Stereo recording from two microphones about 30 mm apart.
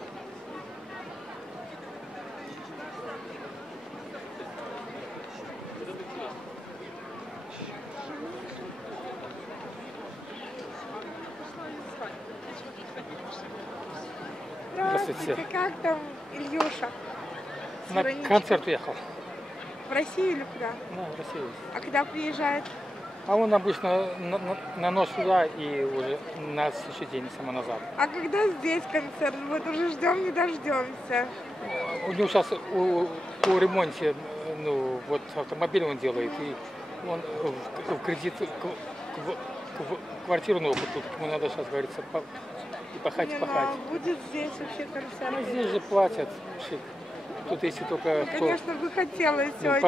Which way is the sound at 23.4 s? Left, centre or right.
Centre.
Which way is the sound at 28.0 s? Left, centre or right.
Left.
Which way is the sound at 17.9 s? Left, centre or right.
Centre.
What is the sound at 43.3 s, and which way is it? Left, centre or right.
Speech, left.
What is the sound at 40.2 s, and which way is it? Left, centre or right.
Speech, centre.